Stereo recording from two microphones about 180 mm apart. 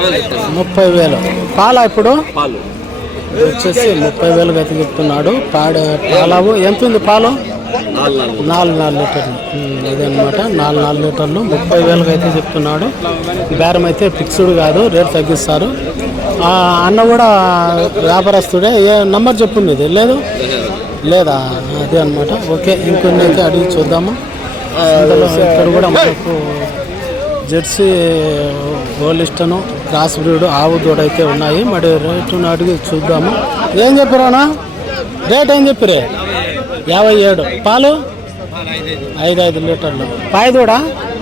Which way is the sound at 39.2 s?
30° right (ahead or behind).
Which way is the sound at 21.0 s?
25° right (ahead or behind).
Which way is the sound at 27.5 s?
15° right (ahead or behind).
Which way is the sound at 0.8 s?
20° right (ahead or behind).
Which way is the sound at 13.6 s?
10° right (ahead or behind).